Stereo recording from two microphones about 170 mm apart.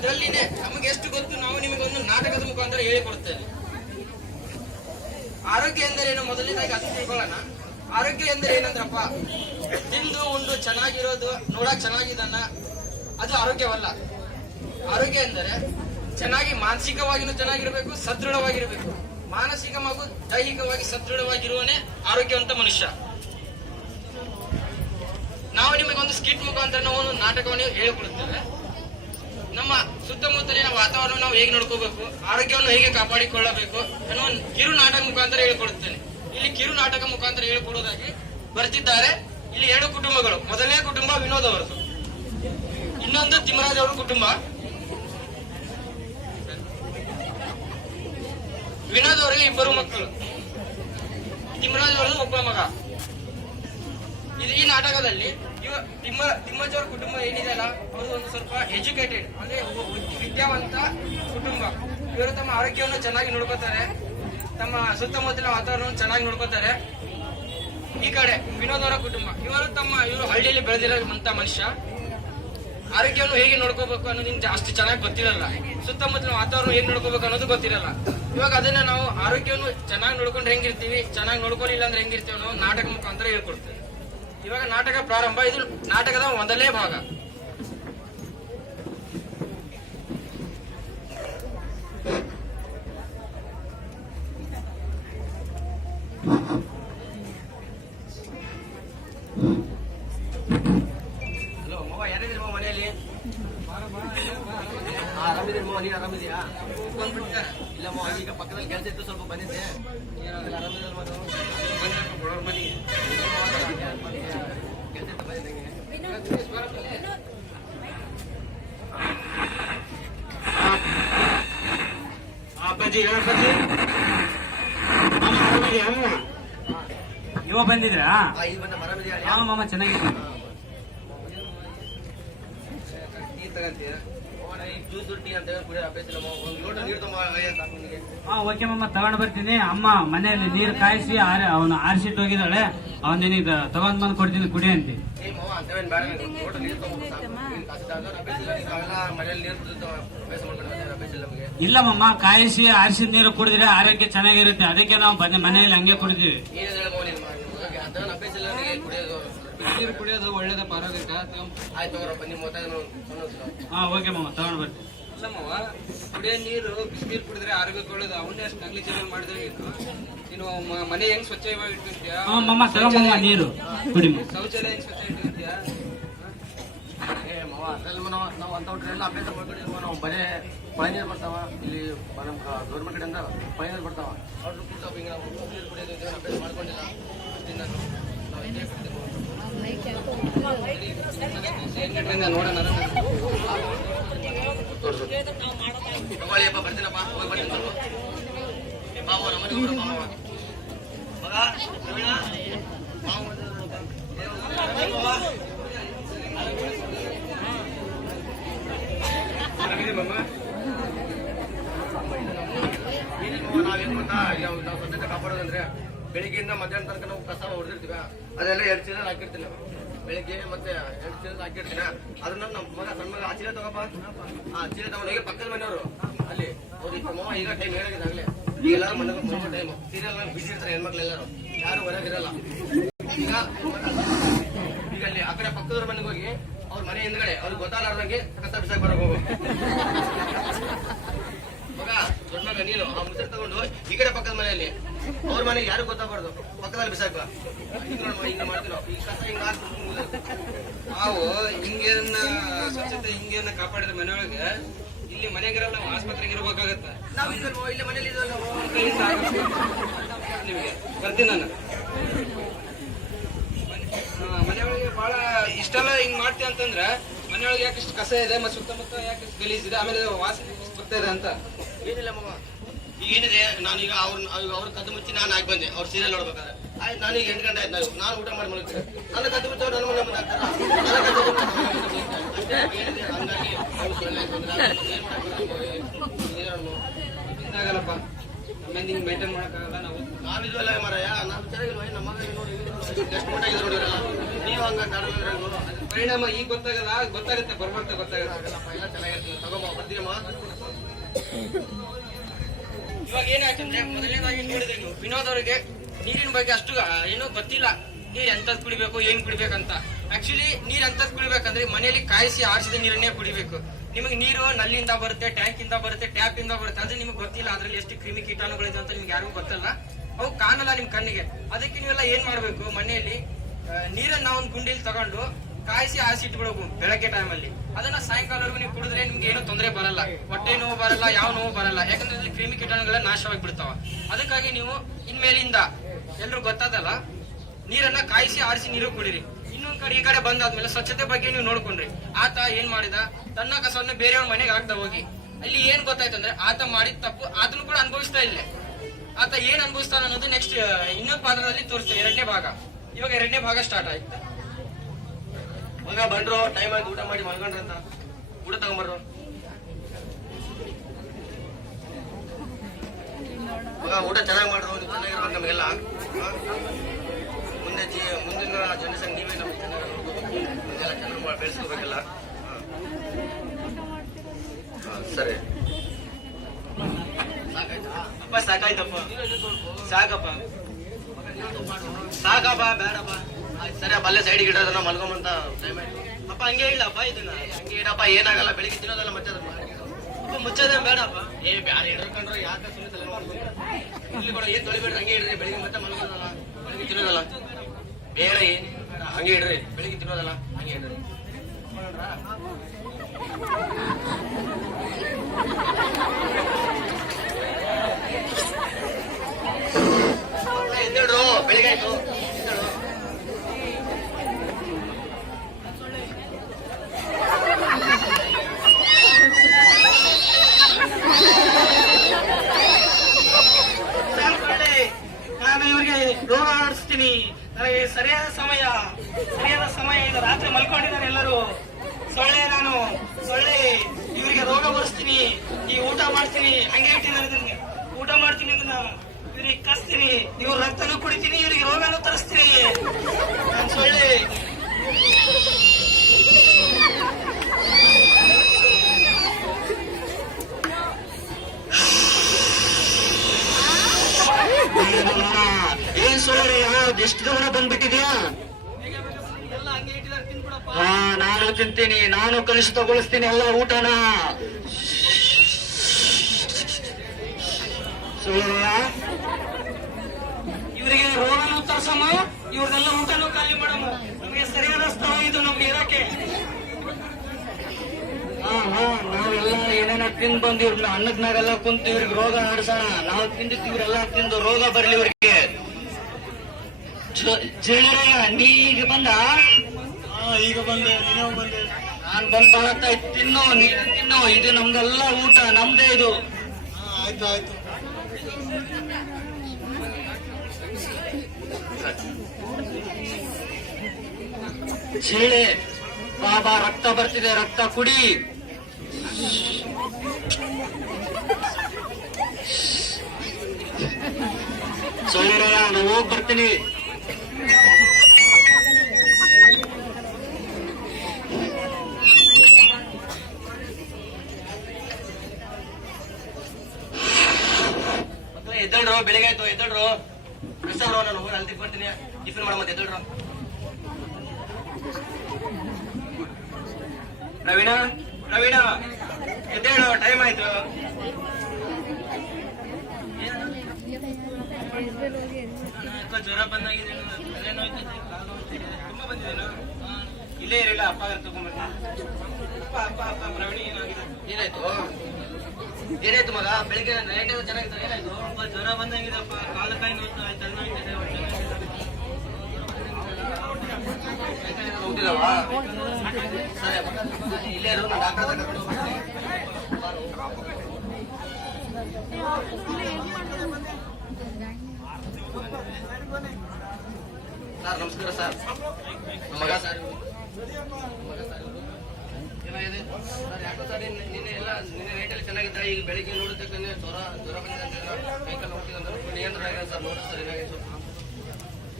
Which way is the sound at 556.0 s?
25° left (ahead or behind).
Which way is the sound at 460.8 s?
15° right (ahead or behind).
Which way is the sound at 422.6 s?
25° left (ahead or behind).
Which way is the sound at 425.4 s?
20° left (ahead or behind).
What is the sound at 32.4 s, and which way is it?
A man's voice, 5° left (ahead or behind).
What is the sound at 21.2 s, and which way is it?
A man's voice, 25° left (ahead or behind).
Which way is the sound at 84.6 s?
25° left (ahead or behind).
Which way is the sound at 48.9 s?
25° left (ahead or behind).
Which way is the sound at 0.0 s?
40° left (ahead or behind).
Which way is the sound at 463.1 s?
20° left (ahead or behind).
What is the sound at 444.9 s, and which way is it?
Cat, 20° left (ahead or behind).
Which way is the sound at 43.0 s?
30° left (ahead or behind).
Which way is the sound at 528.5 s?
15° left (ahead or behind).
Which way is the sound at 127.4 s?
20° right (ahead or behind).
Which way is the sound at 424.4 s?
20° left (ahead or behind).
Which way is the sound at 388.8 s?
25° left (ahead or behind).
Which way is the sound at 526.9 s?
30° left (ahead or behind).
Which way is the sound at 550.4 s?
25° left (ahead or behind).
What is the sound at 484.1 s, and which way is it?
A man's voice, 20° left (ahead or behind).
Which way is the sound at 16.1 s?
5° left (ahead or behind).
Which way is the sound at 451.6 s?
20° left (ahead or behind).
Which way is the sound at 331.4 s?
25° left (ahead or behind).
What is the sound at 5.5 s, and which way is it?
A man's voice, 15° left (ahead or behind).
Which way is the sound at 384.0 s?
Centre (ahead or behind).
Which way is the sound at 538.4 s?
30° left (ahead or behind).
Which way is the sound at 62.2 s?
20° left (ahead or behind).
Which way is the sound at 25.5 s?
20° left (ahead or behind).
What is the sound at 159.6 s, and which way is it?
A man's voice, 10° right (ahead or behind).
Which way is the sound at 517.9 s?
20° left (ahead or behind).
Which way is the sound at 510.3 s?
25° left (ahead or behind).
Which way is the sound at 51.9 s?
30° left (ahead or behind).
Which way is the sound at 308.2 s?
30° left (ahead or behind).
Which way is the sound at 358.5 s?
15° left (ahead or behind).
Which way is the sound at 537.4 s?
20° left (ahead or behind).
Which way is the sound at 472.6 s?
20° left (ahead or behind).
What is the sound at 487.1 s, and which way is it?
A man's voice, 25° left (ahead or behind).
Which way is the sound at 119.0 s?
10° right (ahead or behind).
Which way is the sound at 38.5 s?
25° left (ahead or behind).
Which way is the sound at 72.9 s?
25° left (ahead or behind).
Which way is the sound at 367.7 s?
20° left (ahead or behind).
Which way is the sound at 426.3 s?
20° left (ahead or behind).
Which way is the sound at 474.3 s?
20° left (ahead or behind).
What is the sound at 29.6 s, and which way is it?
A man's voice, 25° left (ahead or behind).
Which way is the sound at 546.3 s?
20° left (ahead or behind).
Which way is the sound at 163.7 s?
15° right (ahead or behind).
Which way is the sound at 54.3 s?
25° left (ahead or behind).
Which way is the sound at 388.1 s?
Centre (ahead or behind).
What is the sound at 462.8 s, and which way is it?
Speech, centre (ahead or behind).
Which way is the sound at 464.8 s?
20° left (ahead or behind).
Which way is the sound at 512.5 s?
25° left (ahead or behind).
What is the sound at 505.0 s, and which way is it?
A man's voice, 30° left (ahead or behind).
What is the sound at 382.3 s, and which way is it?
A man's voice, 15° left (ahead or behind).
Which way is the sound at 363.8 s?
20° left (ahead or behind).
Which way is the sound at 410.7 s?
25° left (ahead or behind).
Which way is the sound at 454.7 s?
20° left (ahead or behind).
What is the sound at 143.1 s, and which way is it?
A man's voice, 25° right (ahead or behind).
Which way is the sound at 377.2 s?
20° right (ahead or behind).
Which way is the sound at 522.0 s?
25° left (ahead or behind).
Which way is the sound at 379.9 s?
15° left (ahead or behind).